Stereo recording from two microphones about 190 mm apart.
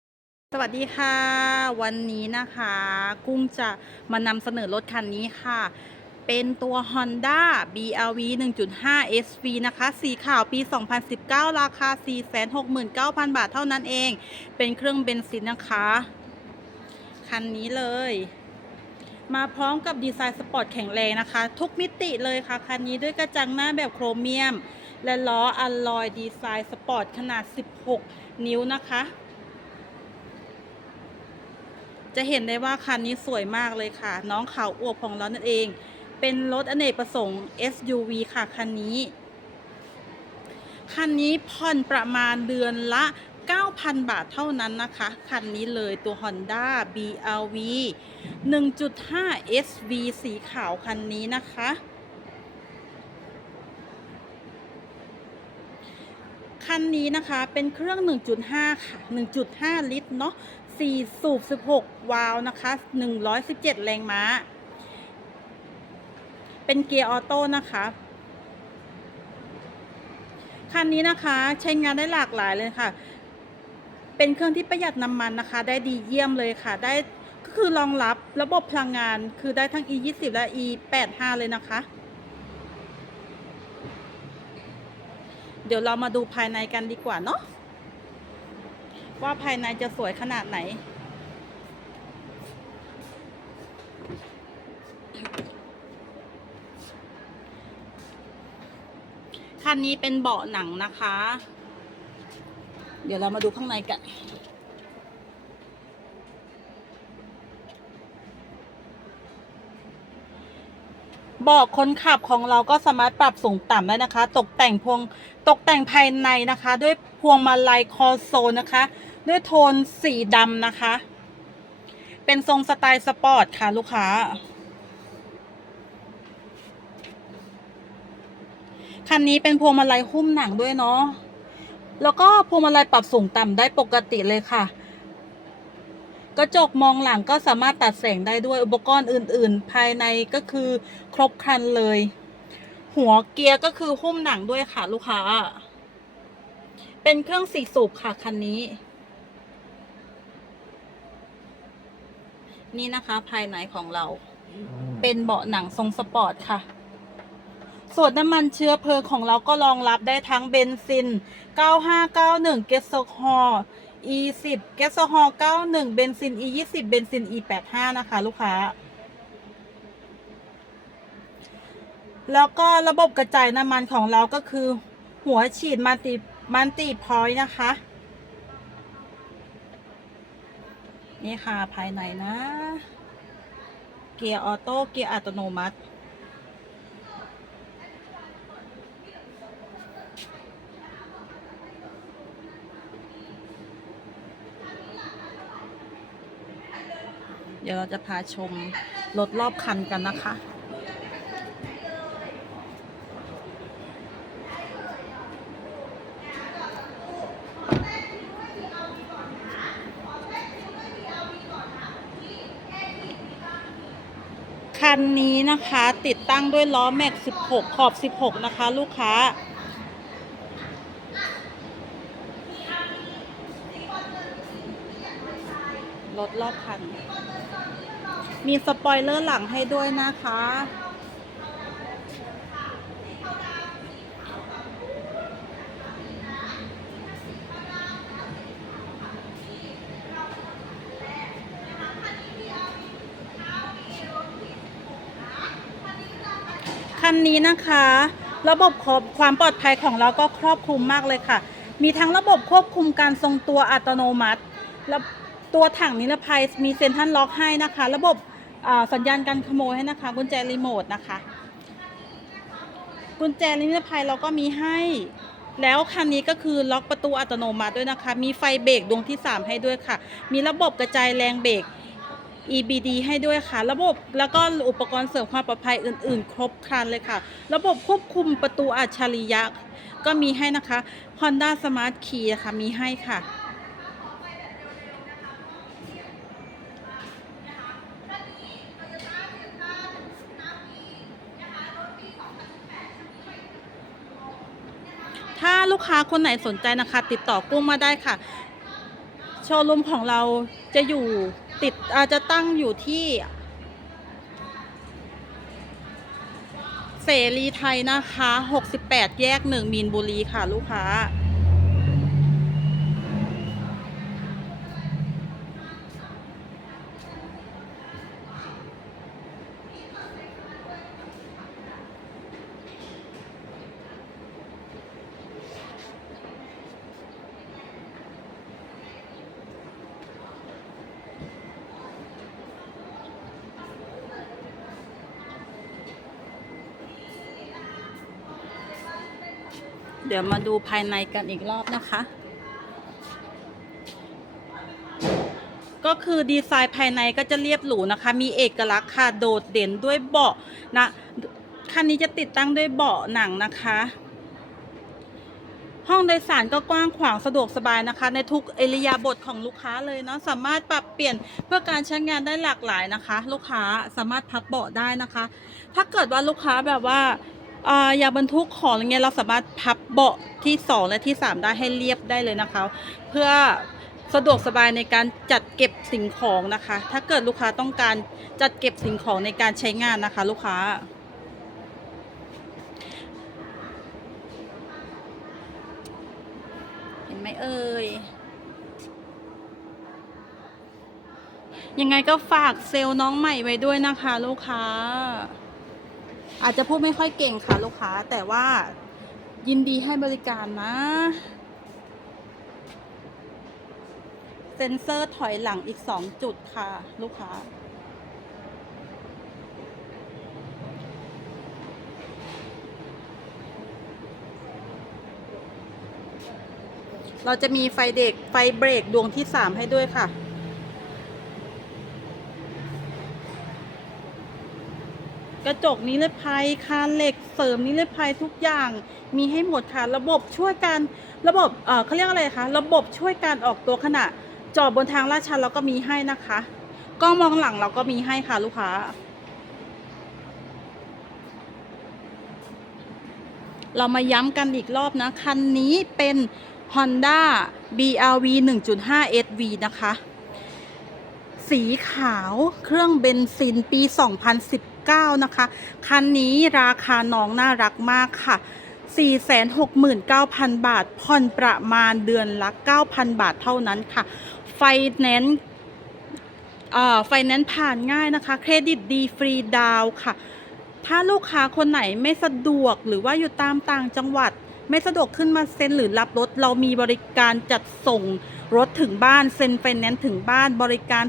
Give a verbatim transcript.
สวัสดีค่ะวันนี้นะคะกุ้งจะมานำเสนอรถคันนี้ค่ะเป็นตัว Honda บี อาร์ วี หนึ่งจุดห้า เอส วี นะคะสีขาวปี สองพันสิบเก้า ราคา สี่แสนหกหมื่นเก้าพัน บาทเท่านั้นเองเป็นเครื่องเบนซินนะคะคันนี้เลยมาพร้อมกับดีไซน์สปอร์ตแข็งแรงนะคะทุกมิติเลยค่ะคันนี้ด้วยกระจังหน้าแบบโครเมียมและล้ออัลลอยดีไซน์สปอร์ตขนาดสิบหกนิ้วนะคะจะเห็นได้ว่าคันนี้สวยมากเลยค่ะน้องขาวอวบของเรานั่นเองเป็นรถอเนกประสงค์ เอส ยู วี ค่ะคันนี้คันนี้ผ่อนประมาณเดือนละ เก้าพัน บาทเท่านั้นนะคะคันนี้เลยตัว Honda บี อาร์ วี หนึ่งจุดห้า เอส วี สีขาวคันนี้นะคะคันนี้นะคะเป็นเครื่อง หนึ่งจุดห้า ค่ะ หนึ่งจุดห้า ลิตรเนาะสี่สูบสิบหกวาล์วนะคะหนึ่งร้อยสิบเจ็ดแรงม้าเป็นเกียร์ออโต้นะคะคันนี้นะคะใช้งานได้หลากหลายเลยค่ะเป็นเครื่องที่ประหยัดน้ำมันนะคะได้ดีเยี่ยมเลยค่ะได้ก็คือรองรับระบบพลังงานคือได้ทั้ง อี ยี่สิบ และ อี แปดสิบห้า เลยนะคะเดี๋ยวเรามาดูภายในกันดีกว่าเนาะว่าภายในจะสวยขนาดไหนคันนี้เป็นเบาะหนังนะคะเดี๋ยวเรามาดูข้างในกันเบาะคนขับของเราก็สามารถปรับสูงต่ำได้นะคะตกแต่งพวงตกแต่งภายในนะคะด้วยพวงมาลัยคอโซนนะคะด้วยโทนสีดำนะคะเป็นทรงสไตล์สปอร์ตค่ะลูกค้าคันนี้เป็นพวงมาลัยหุ้มหนังด้วยเนาะแล้วก็พวงมาลัยปรับสูงต่ำได้ปกติเลยค่ะกระจกมองหลังก็สามารถตัดแสงได้ด้วยอุปกรณ์อื่นๆภายในก็คือครบครันเลยหัวเกียร์ก็คือหุ้มหนังด้วยค่ะลูกค้าเป็นเครื่องสี่สูบค่ะคันนี้นี่นะคะภายในของเราเป็นเบาะหนังทรงสปอร์ตค่ะส่วนน้ำมันเชื้อเพลิงของเราก็รองรับได้ทั้งเบนซินเก้าห้าเก้าหนึ่งแก๊สโซฮอล์ อี สิบ แก๊สโซฮอล์เก้าสิบเอ็ดเบนซิน อี ยี่สิบ เบนซิน อี แปดสิบห้า นะคะลูกค้าแล้วก็ระบบกระจายน้ำมันของเราก็คือหัวฉีดมัลติมัลติพอยต์นะคะนี่ค่ะภายในนะเกียร์ออโต้เกียร์อัตโนมัติเดี๋ยวเราจะพาชมรถรอบคันกันนะคะคันนี้นะคะติดตั้งด้วยล้อแม็กสิบหกขอบสิบหกนะคะลูกค้าลดรอบคันมีสปอยเลอร์หลังให้ด้วยนะคะ คันนี้นะคะระบบความปลอดภัยของเราก็ครอบคลุมมากเลยค่ะมีทั้งระบบควบคุมการทรงตัวอัตโนมัติแล้วตัวถังนิรภัยมีเซ็นทรัลล็อกให้นะคะระบบสัญญาณการขโมยให้นะคะกุญแจรีโมทนะคะกุญแจนิรภัยเราก็มีให้แล้วคันนี้ก็คือล็อกประตูอัตโนมัติด้วยนะคะมีไฟเบรกดวงที่สามให้ด้วยค่ะมีระบบกระจายแรงเบรก อี บี ดี ให้ด้วยค่ะระบบแล้วก็อุปกรณ์เสริมความปลอดภัยอื่นๆครบครันเลยค่ะระบบควบคุมประตูอัจฉริยะก็มีให้นะคะ Honda Smart Key ค่ะมีให้ค่ะถ้าลูกค้าคนไหนสนใจนะคะติดต่อกุ้งมาได้ค่ะโชว์รูมของเราจะอยู่ติดอาจจะตั้งอยู่ที่เสรีไทยนะคะหกสิบแปดแยกหนึ่งมีนบุรีค่ะลูกค้าเดี๋ยวมาดูภายในกันอีกรอบนะคะก็คือดีไซน์ภายในก็จะเรียบหรูนะคะมีเอกลักษณ์ค่ะโดดเด่นด้วยเบาะนะคันนี้จะติดตั้งด้วยเบาะหนังนะคะห้องโดยสารก็กว้างขวางสะดวกสบายนะคะในทุกอิริยาบถของลูกค้าเลยเนาะสามารถปรับเปลี่ยนเพื่อการใช้งานได้หลากหลายนะคะลูกค้าสามารถพับเบาะได้นะคะถ้าเกิดว่าลูกค้าแบบว่าอ่าอยากบรรทุกของอะไรเงี้ยเราสามารถพับเบาะที่สองและที่สามได้ให้เรียบได้เลยนะคะเพื่อสะดวกสบายในการจัดเก็บสิ่งของนะคะถ้าเกิดลูกค้าต้องการจัดเก็บสิ่งของในการใช้งานนะคะลูกค้าเห็นไหมเอ่ยยังไงก็ฝากเซลล์น้องใหม่ไว้ด้วยนะคะลูกค้าอาจจะพูดไม่ค่อยเก่งค่ะลูกค้าแต่ว่ายินดีให้บริการนะเซ็นเซอร์ถอยหลังอีกสองจุดค่ะลูกค้าเราจะมีไฟเด็กไฟเบรกดวงที่สามให้ด้วยค่ะกระจกนิรภัยคานเหล็กเสริมนิรภัยทุกอย่างมีให้หมดค่ะระบบช่วยการระบบเอ่อเขาเรียกอะไรคะระบบช่วยการออกตัวขณะจอดบนทางลาดชันเราก็มีให้นะคะกล้องมองหลังเราก็มีให้ค่ะลูกค้าเรามาย้ำกันอีกรอบนะคันนี้เป็น Honda บี อาร์ วี หนึ่งจุดห้า เอส วี นะคะสีขาวเครื่องเบนซินปีสองพันสิบเก้านะคะคันนี้ราคาน้องน่ารักมากค่ะ สี่แสนหกหมื่นเก้าพัน บาทผ่อนประมาณเดือนละ เก้าพัน บาทเท่านั้นค่ะไฟแนนซ์อ่าไฟแนนซ์ผ่านง่ายนะคะเครดิตดีฟรีดาวค่ะถ้าลูกค้าคนไหนไม่สะดวกหรือว่าอยู่ตามต่างจังหวัดไม่สะดวกขึ้นมาเซ็นหรือรับรถเรามีบริการจัดส่งรถถึงบ้านเซ็นไฟแนนซ์ถึงบ้านบริการ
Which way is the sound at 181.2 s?
10° right (ahead or behind).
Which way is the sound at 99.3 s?
5° right (ahead or behind).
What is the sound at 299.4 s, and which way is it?
A woman's voice, 10° left (ahead or behind).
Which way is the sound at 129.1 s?
5° left (ahead or behind).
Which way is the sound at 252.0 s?
15° left (ahead or behind).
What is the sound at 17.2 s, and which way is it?
A woman's voice, centre (ahead or behind).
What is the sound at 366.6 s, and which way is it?
A woman's voice, 5° right (ahead or behind).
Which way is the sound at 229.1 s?
15° right (ahead or behind).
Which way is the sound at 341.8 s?
15° right (ahead or behind).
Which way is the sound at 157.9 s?
15° right (ahead or behind).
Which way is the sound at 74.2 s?
5° left (ahead or behind).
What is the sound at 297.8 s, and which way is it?
A woman's voice, centre (ahead or behind).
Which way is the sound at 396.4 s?
20° right (ahead or behind).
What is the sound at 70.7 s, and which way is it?
A woman's voice, 5° left (ahead or behind).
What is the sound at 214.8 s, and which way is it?
A woman's voice, 10° left (ahead or behind).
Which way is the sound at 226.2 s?
5° right (ahead or behind).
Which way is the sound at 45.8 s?
Centre (ahead or behind).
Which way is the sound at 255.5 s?
10° left (ahead or behind).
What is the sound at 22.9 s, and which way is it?
Speech, 5° left (ahead or behind).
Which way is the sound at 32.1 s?
Centre (ahead or behind).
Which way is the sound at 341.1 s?
25° right (ahead or behind).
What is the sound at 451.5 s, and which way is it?
Speech, 10° left (ahead or behind).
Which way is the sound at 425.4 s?
5° left (ahead or behind).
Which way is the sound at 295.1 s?
Centre (ahead or behind).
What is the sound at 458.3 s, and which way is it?
A woman's voice, 10° left (ahead or behind).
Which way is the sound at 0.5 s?
5° left (ahead or behind).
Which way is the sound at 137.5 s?
20° left (ahead or behind).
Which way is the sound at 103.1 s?
20° right (ahead or behind).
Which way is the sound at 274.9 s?
5° left (ahead or behind).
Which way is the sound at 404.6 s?
10° right (ahead or behind).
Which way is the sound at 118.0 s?
10° left (ahead or behind).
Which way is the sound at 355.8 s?
10° left (ahead or behind).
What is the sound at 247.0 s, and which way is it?
A woman's voice, 10° left (ahead or behind).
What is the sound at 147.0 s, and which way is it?
Speech, 5° right (ahead or behind).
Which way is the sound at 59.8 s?
5° left (ahead or behind).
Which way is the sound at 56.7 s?
5° left (ahead or behind).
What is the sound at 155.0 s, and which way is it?
A man's voice, 15° right (ahead or behind).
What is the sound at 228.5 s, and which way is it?
A woman's voice, 10° right (ahead or behind).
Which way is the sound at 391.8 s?
5° right (ahead or behind).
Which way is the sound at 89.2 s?
Centre (ahead or behind).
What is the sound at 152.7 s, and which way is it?
Speech, 10° right (ahead or behind).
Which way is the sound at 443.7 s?
10° right (ahead or behind).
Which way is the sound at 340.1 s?
10° left (ahead or behind).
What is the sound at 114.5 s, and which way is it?
A woman's voice, centre (ahead or behind).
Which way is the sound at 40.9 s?
Centre (ahead or behind).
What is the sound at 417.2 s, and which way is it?
A woman's voice, 15° left (ahead or behind).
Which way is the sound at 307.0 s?
Centre (ahead or behind).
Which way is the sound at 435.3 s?
5° left (ahead or behind).